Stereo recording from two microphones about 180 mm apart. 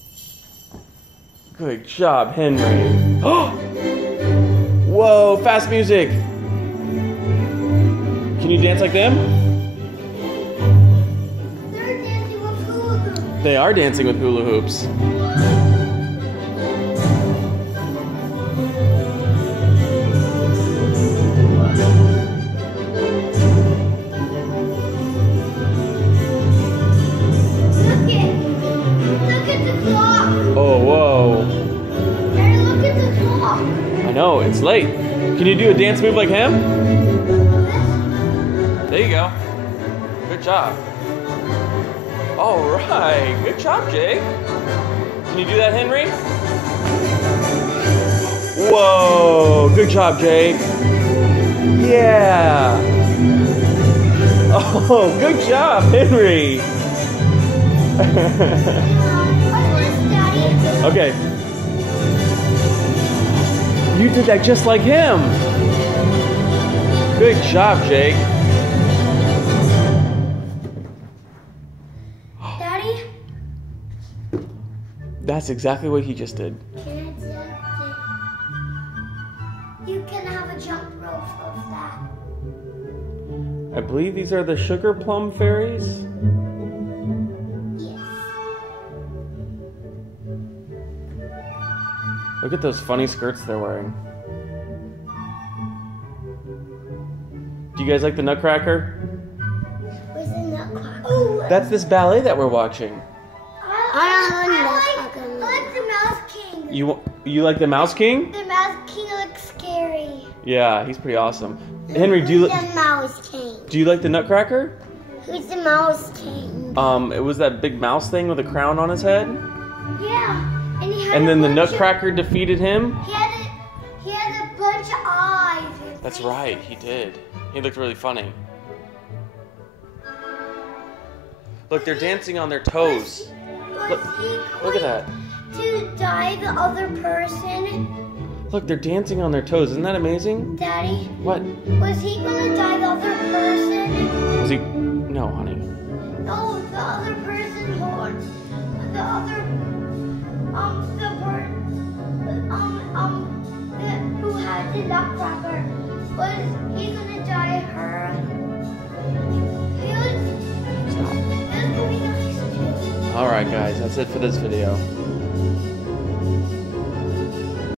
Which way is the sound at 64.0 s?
10° right (ahead or behind).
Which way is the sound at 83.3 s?
10° right (ahead or behind).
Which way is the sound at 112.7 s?
10° left (ahead or behind).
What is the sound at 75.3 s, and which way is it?
Speech, centre (ahead or behind).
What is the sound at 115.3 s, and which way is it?
Speech, centre (ahead or behind).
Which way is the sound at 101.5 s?
5° right (ahead or behind).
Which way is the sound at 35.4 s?
10° right (ahead or behind).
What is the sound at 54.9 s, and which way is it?
Speech, 5° right (ahead or behind).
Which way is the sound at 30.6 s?
20° right (ahead or behind).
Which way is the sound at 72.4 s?
Centre (ahead or behind).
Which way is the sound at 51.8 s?
Centre (ahead or behind).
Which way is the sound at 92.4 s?
10° right (ahead or behind).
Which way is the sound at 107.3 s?
10° right (ahead or behind).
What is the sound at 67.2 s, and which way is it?
Speech, 10° right (ahead or behind).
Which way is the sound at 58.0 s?
15° right (ahead or behind).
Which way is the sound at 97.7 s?
10° right (ahead or behind).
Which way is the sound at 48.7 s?
Centre (ahead or behind).